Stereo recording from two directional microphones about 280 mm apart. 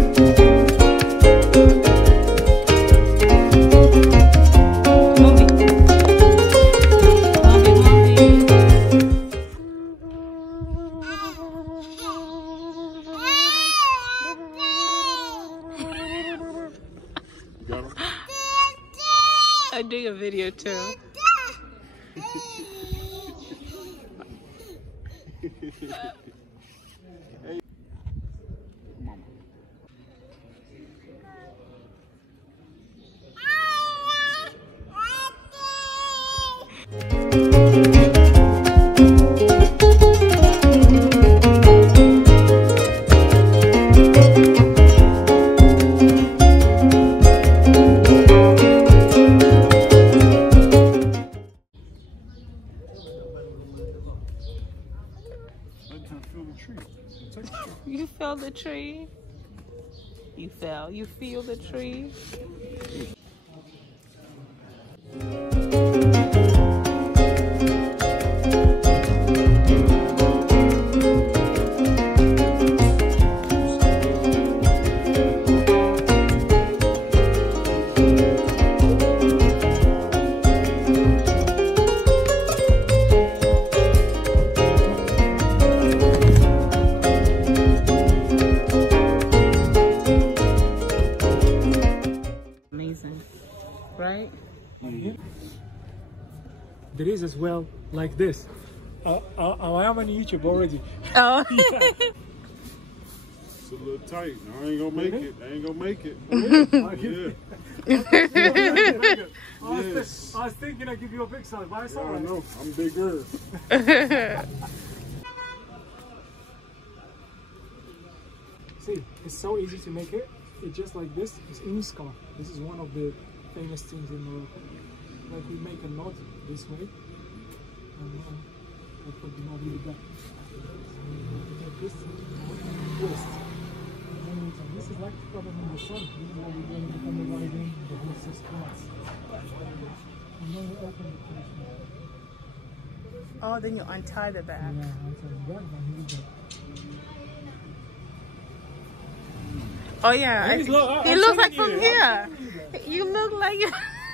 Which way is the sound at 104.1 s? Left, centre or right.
Centre.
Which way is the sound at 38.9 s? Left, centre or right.
Centre.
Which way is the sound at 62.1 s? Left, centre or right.
Centre.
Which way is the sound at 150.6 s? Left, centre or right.
Right.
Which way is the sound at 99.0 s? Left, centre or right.
Left.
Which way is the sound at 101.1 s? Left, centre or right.
Centre.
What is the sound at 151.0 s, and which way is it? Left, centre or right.
A woman's voice, centre.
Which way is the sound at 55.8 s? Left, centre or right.
Centre.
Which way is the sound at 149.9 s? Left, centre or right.
Centre.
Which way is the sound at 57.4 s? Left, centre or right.
Centre.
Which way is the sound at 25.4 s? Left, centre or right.
Right.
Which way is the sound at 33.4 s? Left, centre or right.
Centre.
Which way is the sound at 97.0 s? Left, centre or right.
Centre.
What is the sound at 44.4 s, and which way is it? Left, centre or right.
Music, centre.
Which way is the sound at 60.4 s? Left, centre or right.
Centre.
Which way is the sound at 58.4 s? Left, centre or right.
Centre.